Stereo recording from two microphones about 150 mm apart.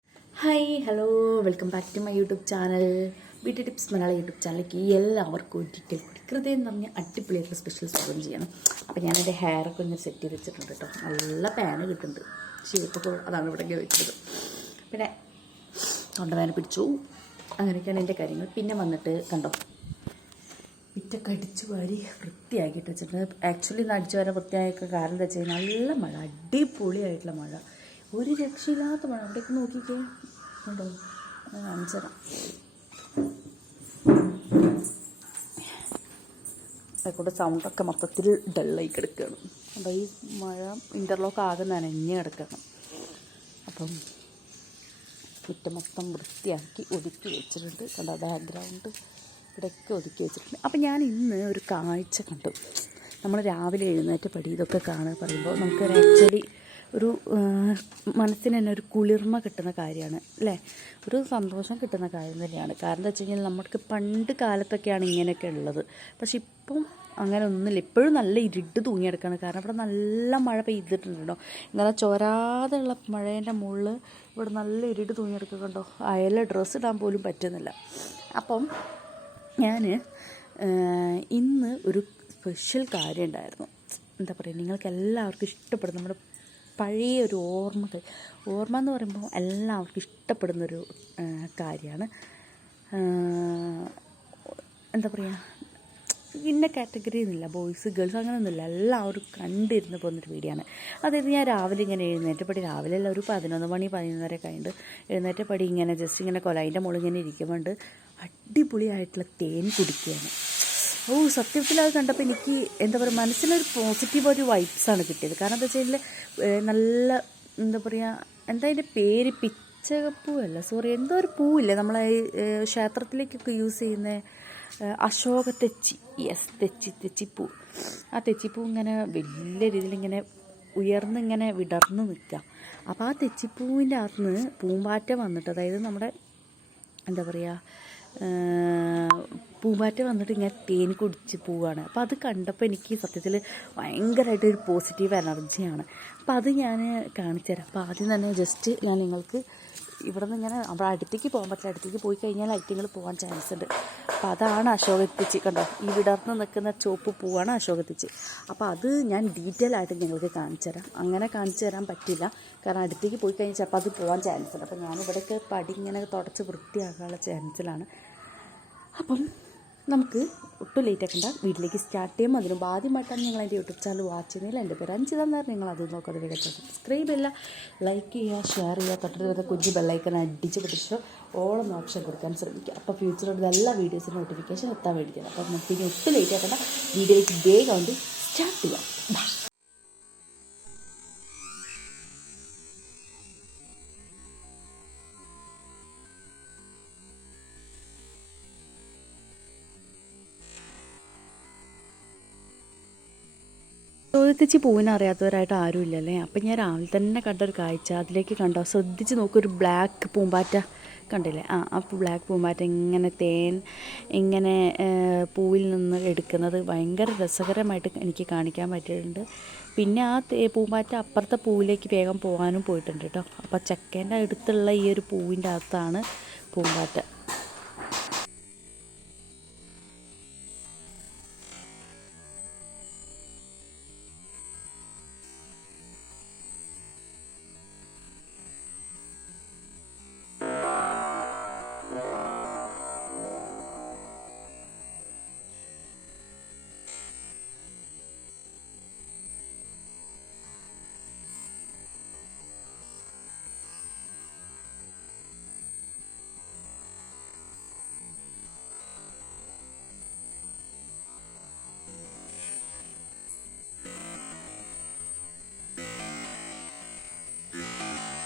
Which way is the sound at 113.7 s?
15° left (ahead or behind).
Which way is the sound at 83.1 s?
15° left (ahead or behind).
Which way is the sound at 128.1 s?
5° left (ahead or behind).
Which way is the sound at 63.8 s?
10° left (ahead or behind).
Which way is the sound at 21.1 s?
20° left (ahead or behind).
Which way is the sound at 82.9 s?
5° right (ahead or behind).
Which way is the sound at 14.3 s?
35° left (ahead or behind).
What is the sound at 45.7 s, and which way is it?
Speech, 20° left (ahead or behind).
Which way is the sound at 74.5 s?
10° right (ahead or behind).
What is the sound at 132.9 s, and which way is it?
Speech, 20° left (ahead or behind).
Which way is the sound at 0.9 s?
25° left (ahead or behind).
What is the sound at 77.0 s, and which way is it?
A woman's voice, 15° left (ahead or behind).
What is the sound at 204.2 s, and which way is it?
Speech, 15° right (ahead or behind).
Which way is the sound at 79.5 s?
15° left (ahead or behind).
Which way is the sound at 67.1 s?
10° left (ahead or behind).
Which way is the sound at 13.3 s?
20° left (ahead or behind).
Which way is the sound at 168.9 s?
10° left (ahead or behind).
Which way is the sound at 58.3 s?
5° left (ahead or behind).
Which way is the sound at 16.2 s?
20° left (ahead or behind).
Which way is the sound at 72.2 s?
Centre (ahead or behind).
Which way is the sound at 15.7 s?
25° left (ahead or behind).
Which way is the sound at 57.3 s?
10° left (ahead or behind).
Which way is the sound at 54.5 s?
15° left (ahead or behind).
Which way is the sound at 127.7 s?
20° left (ahead or behind).